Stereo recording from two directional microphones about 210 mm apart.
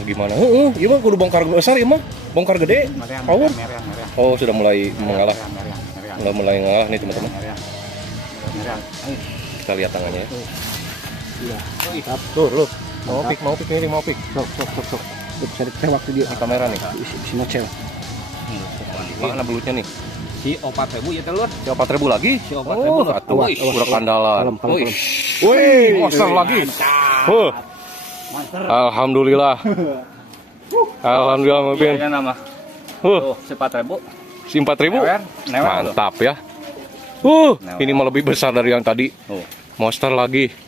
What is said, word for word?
Gimana? Heeh, ieu mah kudu bongkar besar ieu mah. Bongkar gede. Power. Oh, sudah mulai mengalah. Sudah mulai mengalah nih, teman-teman. Kita lihat tangannya. Iya. Tuh, lu. Mau pik, mau pik ini, mau pik. Sok, sok, sok, sok. Bisa ditewak video di kamera nih. Isi nocel. Mana belutnya nih? Si opat ribu ya telur. Si opat ribu lagi? Si opat ribu. Oh, atuh. Udah kandalan. Wih, monster lagi. Huh. Alhamdulillah. Alhamdulillah Mupin. Iya nama. Huh, si empat ribu. Si empat ribu. Mantap ya. Uh, ini mah lebih besar dari yang tadi. Monster lagi.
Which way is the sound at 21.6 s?
15° right (ahead or behind).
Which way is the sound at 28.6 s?
5° right (ahead or behind).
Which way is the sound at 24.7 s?
45° left (ahead or behind).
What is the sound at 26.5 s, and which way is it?
Speech, 40° right (ahead or behind).